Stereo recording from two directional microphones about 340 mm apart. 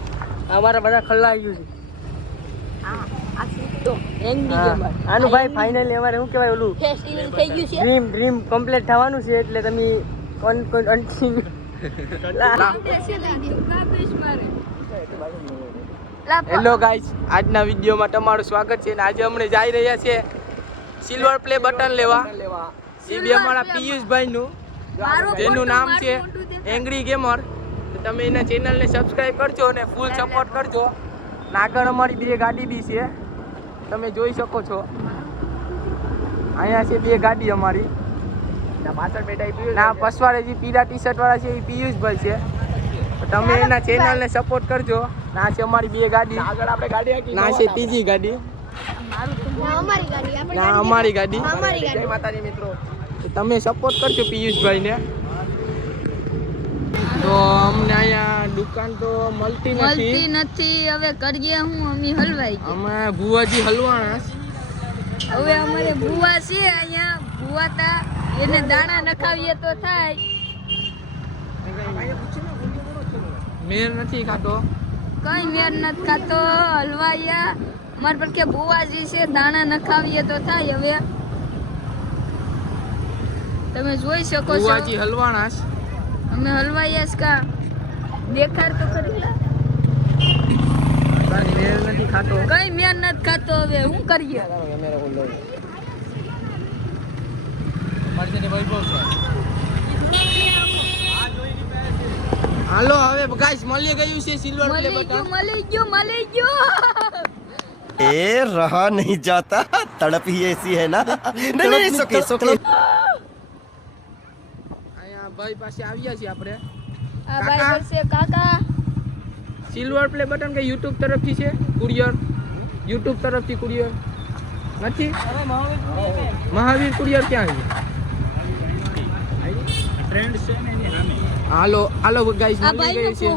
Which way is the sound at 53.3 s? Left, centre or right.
Centre.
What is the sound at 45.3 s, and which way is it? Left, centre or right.
Speech, centre.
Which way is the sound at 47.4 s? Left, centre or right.
Centre.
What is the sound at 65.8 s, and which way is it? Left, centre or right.
Speech, centre.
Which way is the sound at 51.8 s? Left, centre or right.
Centre.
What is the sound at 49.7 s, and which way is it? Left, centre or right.
Speech, centre.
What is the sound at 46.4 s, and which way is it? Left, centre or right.
Speech, centre.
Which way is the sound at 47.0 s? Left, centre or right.
Right.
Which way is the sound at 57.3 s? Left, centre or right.
Centre.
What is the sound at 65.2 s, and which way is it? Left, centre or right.
Speech, left.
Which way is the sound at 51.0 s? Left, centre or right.
Centre.